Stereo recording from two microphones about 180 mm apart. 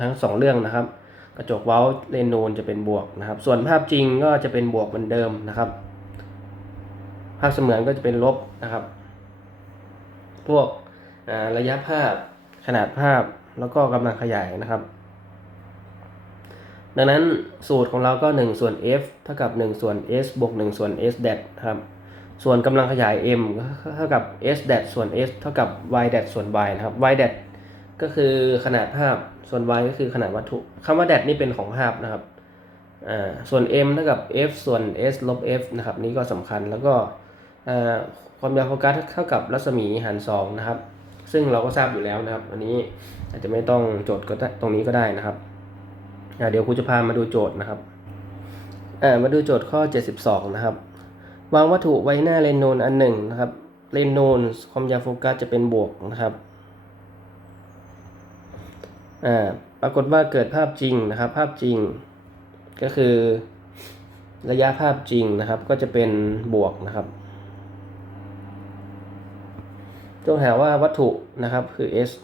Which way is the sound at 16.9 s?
15° right (ahead or behind).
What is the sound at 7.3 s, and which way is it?
Speech, 15° right (ahead or behind).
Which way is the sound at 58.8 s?
20° right (ahead or behind).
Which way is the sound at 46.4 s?
15° right (ahead or behind).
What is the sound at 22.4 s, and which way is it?
Speech, 15° right (ahead or behind).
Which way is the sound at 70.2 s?
20° right (ahead or behind).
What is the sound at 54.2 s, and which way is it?
Speech, 25° right (ahead or behind).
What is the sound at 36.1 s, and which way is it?
Speech, 20° right (ahead or behind).